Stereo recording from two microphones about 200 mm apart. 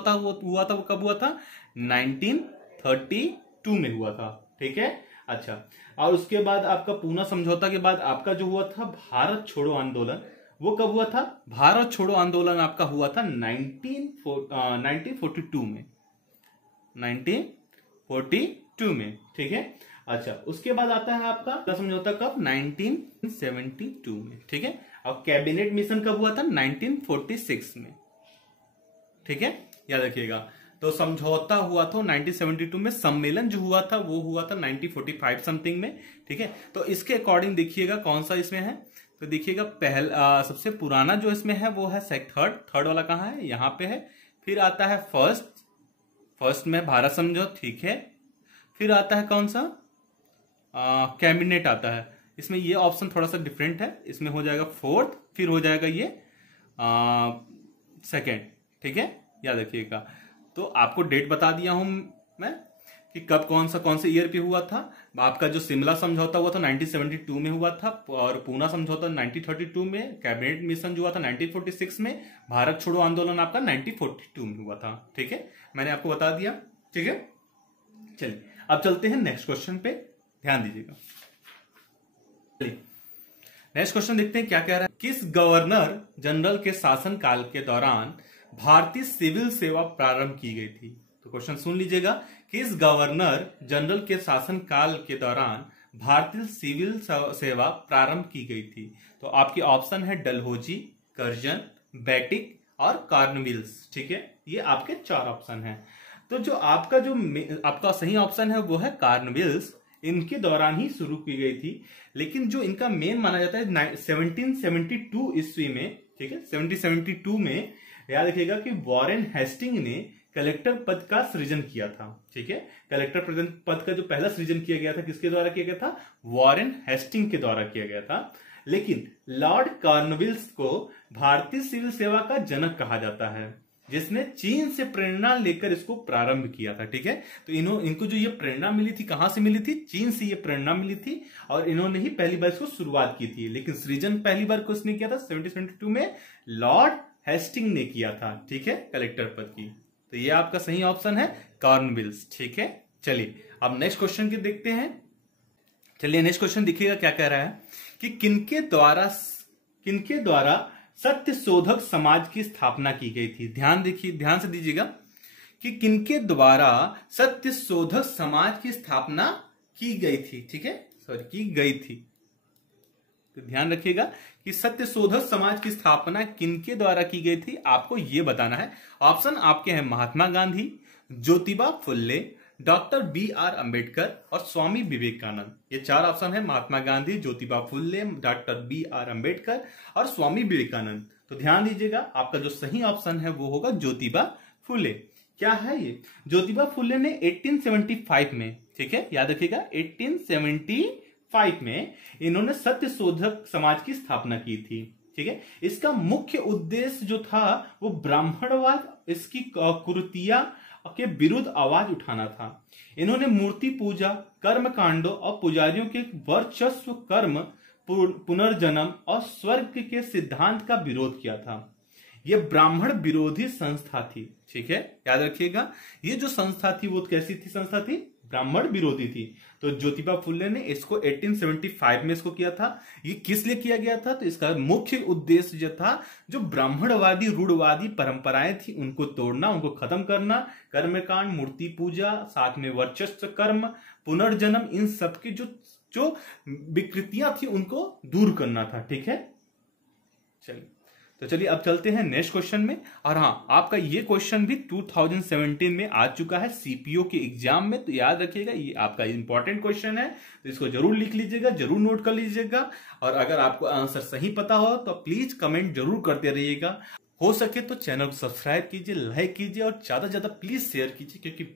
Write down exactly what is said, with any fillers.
था वो हुआ था वो कब हुआ था, नाइनटीन थर्टी टू में हुआ था, ठीक है। अच्छा, और उसके बाद आपका पूना समझौता के बाद आपका जो हुआ था भारत छोड़ो आंदोलन, वो कब हुआ था, भारत छोड़ो आंदोलन आपका हुआ था नाइनटीन फोर्टी टू में, नाइनटीन फोर्टी टू में, ठीक है। अच्छा, उसके बाद आता है आपका समझौता कब, नाइनटीन सेवेंटी टू में, ठीक है। और कैबिनेट मिशन कब हुआ था, नाइनटीन फोर्टी सिक्स में, ठीक है, याद रखिएगा। तो समझौता हुआ था नाइनटीन सेवेंटी टू में, सम्मेलन जो हुआ था वो हुआ था नाइनटीन फोर्टी फाइव समथिंग में, ठीक है। तो इसके अकॉर्डिंग देखिएगा कौन सा इसमें है, तो देखिएगा पहला सबसे पुराना जो इसमें है वो है थर्ड थर्ड वाला कहाँ है, यहाँ पे है। फिर आता है फर्स्ट फर्स्ट में भारत समझौता, ठीक है। फिर आता है कौन सा, कैबिनेट आता है, इसमें ये ऑप्शन थोड़ा सा डिफरेंट है, इसमें हो जाएगा फोर्थ, फिर हो जाएगा ये सेकेंड, ठीक है, याद रखिएगा। तो आपको डेट बता दिया हूं मैं कि कब कौन सा कौन से ईयर पे हुआ था। आपका जो शिमला समझौता हुआ था नाइनटीन सेवेंटी टू में हुआ था, और पूना समझौता नाइनटीन थर्टी टू में, कैबिनेट मिशन जो हुआ था नाइनटीन फोर्टी सिक्स में, भारत छोड़ो आंदोलन आपका नाइनटीन फोर्टी टू में हुआ था, ठीक है, मैंने आपको बता दिया, ठीक है। चलिए अब चलते हैं नेक्स्ट क्वेश्चन पे, ध्यान दीजिएगा। नेक्स्ट क्वेश्चन देखते हैं क्या कह रहा है। किस गवर्नर जनरल के शासन काल के दौरान भारतीय सिविल सेवा प्रारंभ की गई थी? तो क्वेश्चन सुन लीजिएगा, किस गवर्नर जनरल के शासन काल के दौरान भारतीय सिविल सेवा प्रारंभ की गई थी? तो आपके ऑप्शन है डलहौजी, कर्जन, बेटिक और कॉर्नवालिस, ठीक है, ये आपके चार ऑप्शन हैं। तो जो आपका जो आपका सही ऑप्शन है वो है कॉर्नवालिस, इनके दौरान ही शुरू की गई थी। लेकिन जो इनका मेन माना जाता है सेवनटीन सेवेंटी टू ईस्वी में, ठीक है, सेवनटीन सेवेंटी टू में याद रखिएगा कि वॉरेन हेस्टिंग ने कलेक्टर पद का सृजन किया था, ठीक है। कलेक्टर पद का जो पहला सृजन किया गया था किसके द्वारा किया गया था, वॉरेन हेस्टिंग के द्वारा किया गया था। लेकिन लॉर्ड कॉर्नवालिस को भारतीय सिविल सेवा का जनक कहा जाता है, जिसने चीन से प्रेरणा लेकर इसको प्रारंभ किया था, ठीक है। तो इन्हों इनको जो ये प्रेरणा मिली थी कहां से मिली थी, चीन से ये प्रेरणा मिली थी, और इन्होंने ही पहली बार इसको शुरुआत की थी। लेकिन सृजन पहली बार किसने किया था, सेवनटीन सेवेंटी टू में लॉर्ड हेस्टिंग ने किया था, ठीक है, कलेक्टर पद की। तो ये आपका सही ऑप्शन है कॉर्नवालिस, ठीक है। चलिए अब नेक्स्ट क्वेश्चन के देखते हैं। चलिए नेक्स्ट क्वेश्चन देखिएगा क्या कह रहा है कि किनके द्वारा किनके द्वारा सत्य शोधक समाज की स्थापना की गई थी? ध्यान देखिए, ध्यान से दीजिएगा कि किनके द्वारा सत्य शोधक समाज की स्थापना की गई थी, ठीक है, सॉरी की गई थी। तो ध्यान रखिएगा कि सत्य शोधक समाज की स्थापना किनके द्वारा की गई थी, आपको यह बताना है। ऑप्शन आपके हैं Mahatma Gandhi, Jyotiba फुल्ले, doctor B are Ambedkar और स्वामी विवेकानंद। ये चार ऑप्शन है, Mahatma Gandhi, Jyotiba फुल्ले, doctor B are Ambedkar और स्वामी विवेकानंद। तो ध्यान दीजिएगा, आपका जो सही ऑप्शन है वो होगा ज्योतिबा फुल्ले। क्या है ये, ज्योतिबा फुल्ले ने अठारह सौ पचहत्तर में, ठीक है, याद रखिएगा अठारह सौ पचहत्तर में इन्होंने सत्य शोधक समाज की स्थापना की थी, ठीक है। इसका मुख्य उद्देश्य जो था वो ब्राह्मणवाद, इसकी कुरीतियां के विरुद्ध आवाज उठाना था। इन्होंने मूर्ति पूजा, कर्म कांडों और पुजारियों के वर्चस्व, कर्म, पुनर्जन्म और स्वर्ग के सिद्धांत का विरोध किया था। यह ब्राह्मण विरोधी संस्था थी, ठीक है, याद रखिएगा। ये जो संस्था थी वो कैसी थी संस्था थी, ब्राह्मण विरोधी थी। तो ज्योतिबा फुल्ले ने इसको अठारह सौ पचहत्तर में इसको किया था। ये किस लिए किया गया था, तो इसका मुख्य उद्देश्य जो था, जो ब्राह्मणवादी रूढ़वादी परंपराएं थी उनको तोड़ना, उनको खत्म करना, कर्मकांड, मूर्ति पूजा, साथ में वर्चस्व कर्म, पुनर्जन्म, इन सबकी जो जो विकृतियां थी उनको दूर करना था, ठीक है। चलिए तो चलिए अब चलते हैं नेक्स्ट क्वेश्चन में। और हाँ, आपका ये क्वेश्चन भी दो हज़ार सत्रह में आ चुका है सीपीओ के एग्जाम में, तो याद रखिएगा ये आपका इंपॉर्टेंट क्वेश्चन है, तो इसको जरूर लिख लीजिएगा, जरूर नोट कर लीजिएगा। और अगर आपको आंसर सही पता हो तो प्लीज कमेंट जरूर करते रहिएगा। हो सके तो चैनल को सब्सक्राइब कीजिए, लाइक कीजिए और ज्यादा से ज्यादा प्लीज शेयर कीजिए, क्योंकि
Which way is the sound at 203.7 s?
40° left (ahead or behind).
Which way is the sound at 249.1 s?
45° left (ahead or behind).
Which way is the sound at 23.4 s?
50° left (ahead or behind).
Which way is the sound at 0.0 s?
50° left (ahead or behind).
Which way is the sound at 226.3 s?
50° left (ahead or behind).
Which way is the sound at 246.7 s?
55° left (ahead or behind).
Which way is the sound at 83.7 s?
50° left (ahead or behind).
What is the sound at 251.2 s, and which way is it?
Speech, 50° left (ahead or behind).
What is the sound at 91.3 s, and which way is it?
Speech, 50° left (ahead or behind).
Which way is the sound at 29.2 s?
50° left (ahead or behind).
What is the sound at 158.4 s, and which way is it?
Speech, 55° left (ahead or behind).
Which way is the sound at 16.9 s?
45° left (ahead or behind).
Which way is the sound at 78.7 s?
50° left (ahead or behind).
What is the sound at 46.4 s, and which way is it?
Speech, 45° left (ahead or behind).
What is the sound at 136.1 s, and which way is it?
Speech, 45° left (ahead or behind).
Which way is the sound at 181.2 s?
55° left (ahead or behind).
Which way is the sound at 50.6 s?
45° left (ahead or behind).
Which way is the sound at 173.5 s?
45° left (ahead or behind).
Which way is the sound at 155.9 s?
50° left (ahead or behind).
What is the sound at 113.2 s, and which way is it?
Speech, 50° left (ahead or behind).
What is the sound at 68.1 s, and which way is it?
Speech, 50° left (ahead or behind).